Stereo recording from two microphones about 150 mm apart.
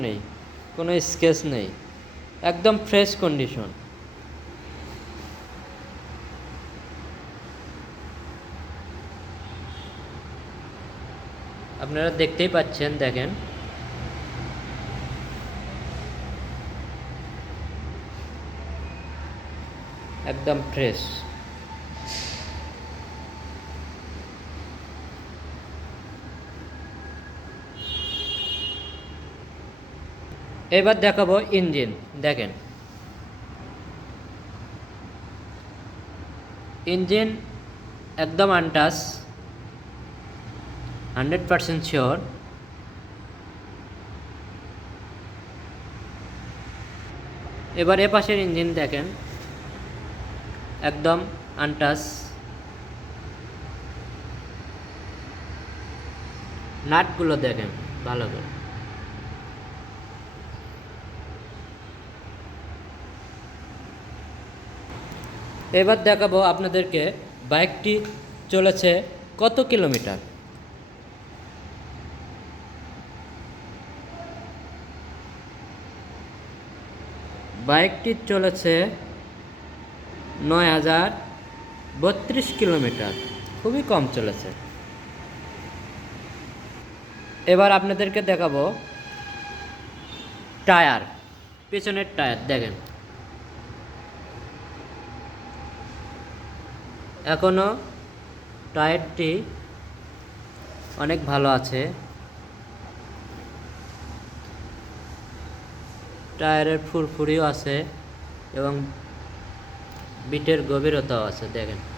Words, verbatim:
নেই, কোনো স্কেচ নেই, একদম ফ্রেশ কন্ডিশন। আপনারা দেখতেই পাচ্ছেন, দেখেন একদম ফ্রেশ। এবার দেখাবো ইঞ্জিন। দেখেন ইঞ্জিন একদম আনটাচ, হান্ড্রেড পারসেন্ট শিওর। এবার এ পাশের ইঞ্জিন দেখেন একদম আনটাচ, নাটগুলো দেখেন ভালো করে। এবার দেখাবো আপনাদেরকে বাইকটি চলেছে কত কিলোমিটার। বাইকটি চলেছে নয় হাজার বত্রিশ কিলোমিটার, খুবই কম চলেছে। এবার আপনাদেরকে দেখাবো টায়ার, পেছনের টায়ার দেখেন এখনো টায়ারটি অনেক ভালো আছে, টায়ারের ফুরফুরিও আছে এবং বিটের গভীরতাও আছে দেখেন।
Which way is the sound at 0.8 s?
5° left (ahead or behind).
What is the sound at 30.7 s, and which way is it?
A man's voice, 5° left (ahead or behind).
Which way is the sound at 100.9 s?
10° left (ahead or behind).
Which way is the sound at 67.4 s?
35° left (ahead or behind).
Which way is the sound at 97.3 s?
Centre (ahead or behind).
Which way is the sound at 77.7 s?
15° left (ahead or behind).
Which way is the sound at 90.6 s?
5° left (ahead or behind).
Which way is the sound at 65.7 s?
20° left (ahead or behind).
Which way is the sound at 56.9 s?
Centre (ahead or behind).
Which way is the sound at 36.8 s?
Centre (ahead or behind).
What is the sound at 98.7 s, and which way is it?
Speech, 5° right (ahead or behind).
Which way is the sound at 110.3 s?
5° left (ahead or behind).